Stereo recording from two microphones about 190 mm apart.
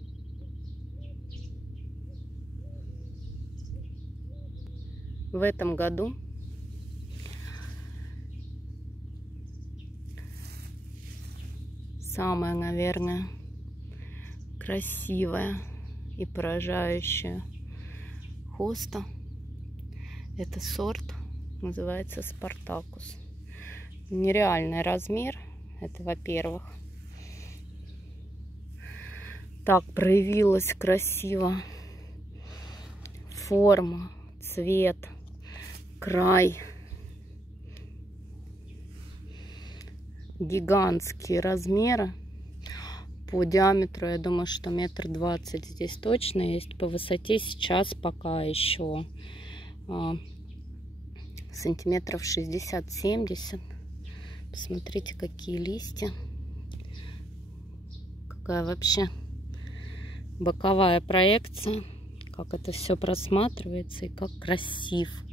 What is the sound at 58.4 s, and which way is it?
Speech, 15° left (ahead or behind).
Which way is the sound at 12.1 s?
15° left (ahead or behind).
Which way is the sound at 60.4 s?
25° left (ahead or behind).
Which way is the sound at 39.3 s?
20° left (ahead or behind).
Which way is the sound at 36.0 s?
15° left (ahead or behind).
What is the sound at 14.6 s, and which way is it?
Speech, 10° left (ahead or behind).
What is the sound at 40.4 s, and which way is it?
Speech, 15° left (ahead or behind).